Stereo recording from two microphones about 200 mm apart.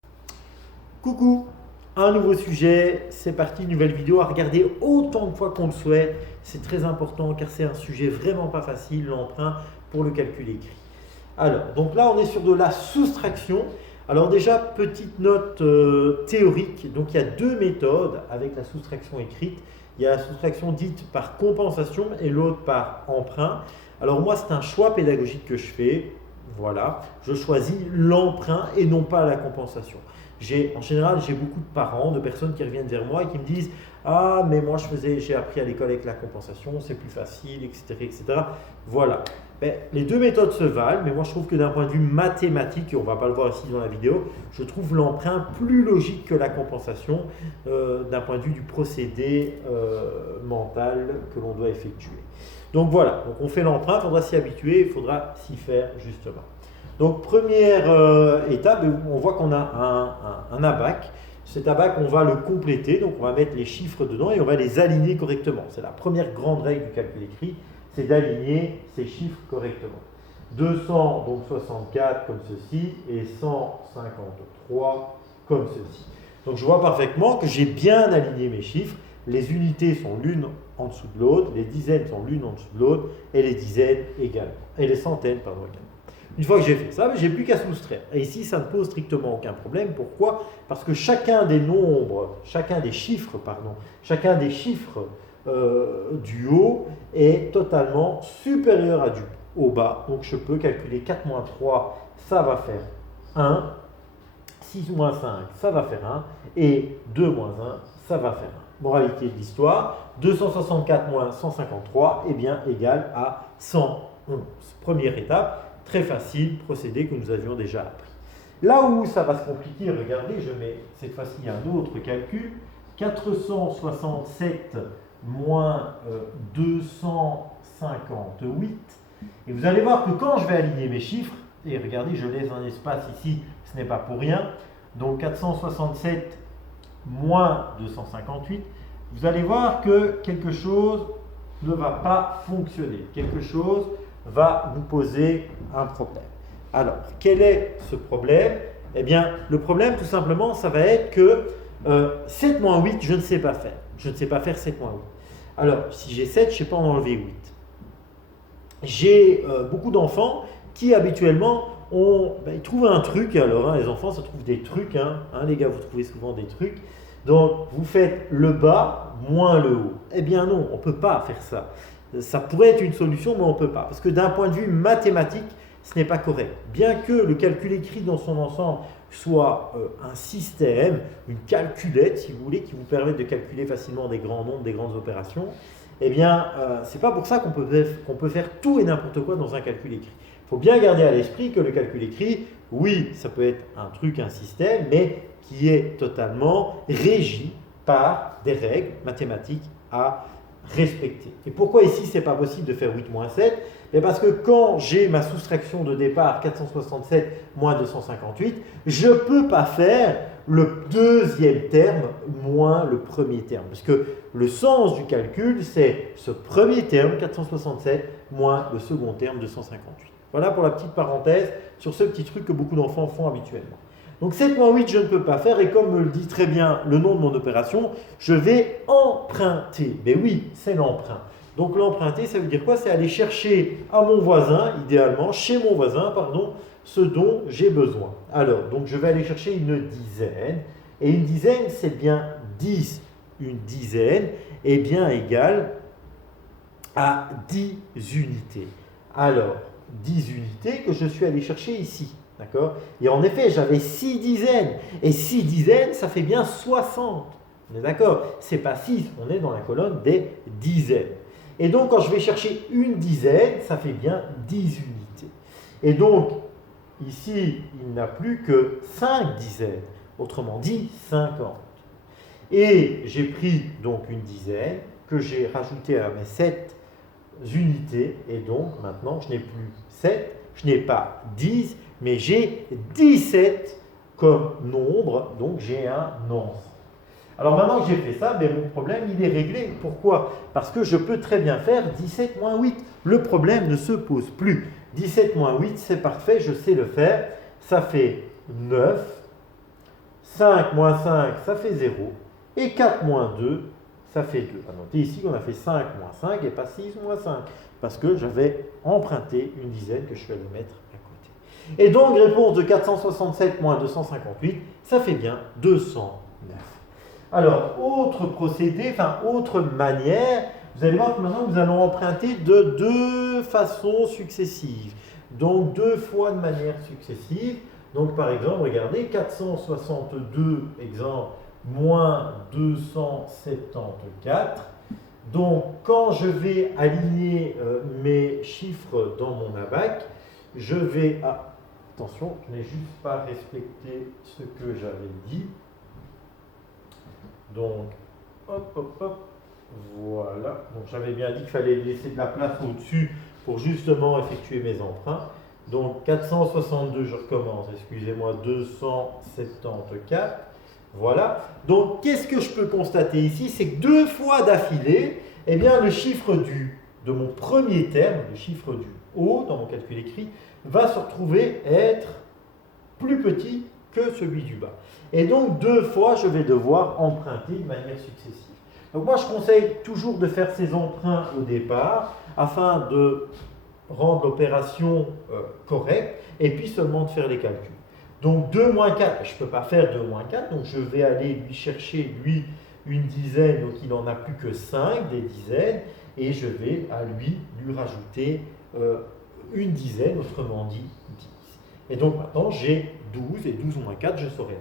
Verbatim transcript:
Coucou, un nouveau sujet, c'est parti, nouvelle vidéo à regarder autant de fois qu'on le souhaite. C'est très important car c'est un sujet vraiment pas facile, l'emprunt pour le calcul écrit. Alors, donc là on est sur de la soustraction. Alors déjà, petite note euh, théorique, donc il y a deux méthodes avec la soustraction écrite. Il y a la soustraction dite par compensation et l'autre par emprunt. Alors moi c'est un choix pédagogique que je fais, voilà, je choisis l'emprunt et non pas la compensation. En général, j'ai beaucoup de parents, de personnes qui reviennent vers moi et qui me disent « Ah, mais moi, je faisais, j'ai appris à l'école avec la compensation, c'est plus facile, et cetera et cetera » Voilà. Ben, les deux méthodes se valent, mais moi, je trouve que d'un point de vue mathématique, et on ne va pas le voir ici dans la vidéo, je trouve l'emprunt plus logique que la compensation euh, d'un point de vue du procédé euh, mental que l'on doit effectuer. Donc voilà, donc on fait l'emprunt, il faudra s'y habituer, il faudra s'y faire justement. Donc première euh, étape, on voit qu'on a un, un, un abac. Cet abac, on va le compléter, donc on va mettre les chiffres dedans et on va les aligner correctement. C'est la première grande règle du calcul écrit, c'est d'aligner ces chiffres correctement. deux cents, donc soixante-quatre comme ceci, et cent cinquante-trois comme ceci. Donc je vois parfaitement que j'ai bien aligné mes chiffres. Les unités sont l'une en dessous de l'autre, les dizaines sont l'une en dessous de l'autre, et les dizaines également, et les centaines, pardon, également. Une fois que j'ai fait ça, je n'ai plus qu'à soustraire. Et ici, ça ne pose strictement aucun problème. Pourquoi? Parce que chacun des nombres, chacun des chiffres, pardon, chacun des chiffres euh, du haut est totalement supérieur à du au bas. Donc, je peux calculer quatre moins trois, ça va faire un. six moins cinq, ça va faire un. Et deux moins un, ça va faire un. Moralité de l'histoire, deux cent soixante-quatre moins cent cinquante-trois, eh bien, égale à cent onze. Première étape. Très facile, procédé que nous avions déjà appris. Là où ça va se compliquer, regardez, je mets cette fois-ci un autre calcul. quatre cent soixante-sept moins euh, deux cent cinquante-huit. Et vous allez voir que quand je vais aligner mes chiffres, et regardez, je laisse un espace ici, ce n'est pas pour rien. Donc quatre cent soixante-sept moins deux cent cinquante-huit. Vous allez voir que quelque chose ne va pas fonctionner. Quelque chose va nous poser un problème. Alors, quel est ce problème? Eh bien, le problème, tout simplement, ça va être que euh, sept moins huit, je ne sais pas faire. Je ne sais pas faire sept moins huit. Alors, si j'ai sept, je ne sais pas en enlever huit. J'ai euh, beaucoup d'enfants qui, habituellement, ont, ben, ils trouvent un truc. Alors, hein, les enfants, ça trouve des trucs. Hein, hein, les gars, vous trouvez souvent des trucs. Donc, vous faites le bas moins le haut. Eh bien non, on ne peut pas faire ça. Ça pourrait être une solution, mais on ne peut pas. Parce que d'un point de vue mathématique, ce n'est pas correct. Bien que le calcul écrit dans son ensemble soit euh, un système, une calculette, si vous voulez, qui vous permet de calculer facilement des grands nombres, des grandes opérations, eh bien, euh, ce n'est pas pour ça qu'on peut, qu'on peut faire tout et n'importe quoi dans un calcul écrit. Il faut bien garder à l'esprit que le calcul écrit, oui, ça peut être un truc, un système, mais qui est totalement régi par des règles mathématiques à respecter. Et pourquoi ici ce n'est pas possible de faire huit moins sept? Mais parce que quand j'ai ma soustraction de départ quatre cent soixante-sept moins deux cent cinquante-huit, je ne peux pas faire le deuxième terme moins le premier terme. Parce que le sens du calcul, c'est ce premier terme quatre cent soixante-sept moins le second terme deux cent cinquante-huit. Voilà pour la petite parenthèse sur ce petit truc que beaucoup d'enfants font habituellement. Donc sept moins huit, je ne peux pas faire, et comme me le dit très bien le nom de mon opération, je vais emprunter. Mais oui, c'est l'emprunt. Donc l'emprunter, ça veut dire quoi? C'est aller chercher à mon voisin, idéalement, chez mon voisin, pardon, ce dont j'ai besoin. Alors, donc je vais aller chercher une dizaine, et une dizaine, c'est bien dix. Une dizaine est bien égale à dix unités. Alors, dix unités que je suis allé chercher ici. D'accord? Et en effet, j'avais six dizaines. Et six dizaines, ça fait bien soixante. On est d'accord? C'est pas six, on est dans la colonne des dizaines. Et donc, quand je vais chercher une dizaine, ça fait bien dix unités. Et donc, ici, il n'a plus que cinq dizaines. Autrement dit, cinquante. Et j'ai pris donc une dizaine que j'ai rajoutée à mes sept unités. Et donc, maintenant, je n'ai plus sept, je n'ai pas dix, mais j'ai dix-sept comme nombre. Donc, j'ai un ensemble. Alors, maintenant que j'ai fait ça, ben, mon problème, il est réglé. Pourquoi? Parce que je peux très bien faire dix-sept moins huit. Le problème ne se pose plus. dix-sept moins huit, c'est parfait, je sais le faire. Ça fait neuf. cinq moins cinq, ça fait zéro. Et quatre moins deux, ça fait deux. À noter ici qu'on a fait cinq moins cinq et pas six moins cinq. Parce que j'avais emprunté une dizaine que je vais aller mettre à côté. Et donc, réponse de quatre cent soixante-sept moins deux cent cinquante-huit, ça fait bien deux cent neuf. Alors, autre procédé, enfin, autre manière, vous allez voir que maintenant, nous allons emprunter de deux façons successives. Donc, deux fois de manière successive. Donc, par exemple, regardez, quatre cent soixante-deux, exemple, moins deux cent soixante-quatorze. Donc, quand je vais aligner euh, mes chiffres dans mon abac, je vais... Ah, attention, je n'ai juste pas respecté ce que j'avais dit. Donc, hop, hop, hop, voilà. Donc, j'avais bien dit qu'il fallait laisser de la place au-dessus pour justement effectuer mes emprunts. Donc, quatre cent soixante-deux, je recommence, excusez-moi, deux cent soixante-quatorze. Voilà. Donc, qu'est-ce que je peux constater ici? C'est que deux fois d'affilée, eh bien, le chiffre du, de mon premier terme, le chiffre du haut dans mon calcul écrit, va se retrouver être plus petit que celui du bas. Et donc, deux fois, je vais devoir emprunter de manière successive. Donc, moi, je conseille toujours de faire ces emprunts au départ afin de rendre l'opération euh, correcte et puis seulement de faire les calculs. Donc, deux moins quatre, je ne peux pas faire deux moins quatre, donc je vais aller lui chercher, lui, une dizaine, donc il n'en a plus que cinq, des dizaines, et je vais à lui, lui rajouter euh, une dizaine, autrement dit dix. Et donc, maintenant, j'ai douze, et douze moins quatre, je saurai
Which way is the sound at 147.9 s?
35° left (ahead or behind).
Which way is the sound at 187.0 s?
35° left (ahead or behind).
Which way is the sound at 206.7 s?
25° left (ahead or behind).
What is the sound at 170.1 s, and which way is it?
A man's voice, 30° left (ahead or behind).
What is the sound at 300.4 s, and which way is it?
Speech, 15° left (ahead or behind).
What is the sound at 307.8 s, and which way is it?
Speech, 25° left (ahead or behind).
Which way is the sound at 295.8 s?
20° left (ahead or behind).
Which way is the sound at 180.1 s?
15° left (ahead or behind).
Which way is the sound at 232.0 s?
35° left (ahead or behind).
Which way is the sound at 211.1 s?
20° left (ahead or behind).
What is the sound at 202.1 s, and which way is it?
Speech, 35° left (ahead or behind).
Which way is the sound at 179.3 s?
45° left (ahead or behind).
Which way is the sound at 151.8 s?
30° left (ahead or behind).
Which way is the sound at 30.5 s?
25° left (ahead or behind).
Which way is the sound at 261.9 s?
15° left (ahead or behind).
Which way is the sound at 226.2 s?
35° left (ahead or behind).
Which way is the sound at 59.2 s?
30° left (ahead or behind).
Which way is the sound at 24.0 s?
30° left (ahead or behind).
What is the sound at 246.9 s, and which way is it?
Speech, 20° left (ahead or behind).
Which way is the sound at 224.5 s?
35° left (ahead or behind).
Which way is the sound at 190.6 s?
25° left (ahead or behind).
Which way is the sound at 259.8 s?
20° left (ahead or behind).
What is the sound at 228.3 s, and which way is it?
A man's voice, 15° left (ahead or behind).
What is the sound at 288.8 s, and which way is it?
A man's voice, 15° right (ahead or behind).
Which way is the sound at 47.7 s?
30° left (ahead or behind).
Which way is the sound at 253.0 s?
15° left (ahead or behind).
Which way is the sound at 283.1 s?
30° left (ahead or behind).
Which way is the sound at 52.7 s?
20° left (ahead or behind).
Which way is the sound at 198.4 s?
25° left (ahead or behind).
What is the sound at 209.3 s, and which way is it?
Speech, 30° left (ahead or behind).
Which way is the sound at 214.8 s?
15° left (ahead or behind).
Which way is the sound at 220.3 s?
25° left (ahead or behind).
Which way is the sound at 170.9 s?
20° left (ahead or behind).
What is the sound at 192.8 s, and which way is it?
Speech, 30° left (ahead or behind).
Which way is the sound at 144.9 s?
10° left (ahead or behind).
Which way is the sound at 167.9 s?
20° left (ahead or behind).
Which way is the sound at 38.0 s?
30° left (ahead or behind).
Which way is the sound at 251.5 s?
25° left (ahead or behind).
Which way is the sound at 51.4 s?
30° left (ahead or behind).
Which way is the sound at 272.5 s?
15° left (ahead or behind).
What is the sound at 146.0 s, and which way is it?
Speech, 60° left (ahead or behind).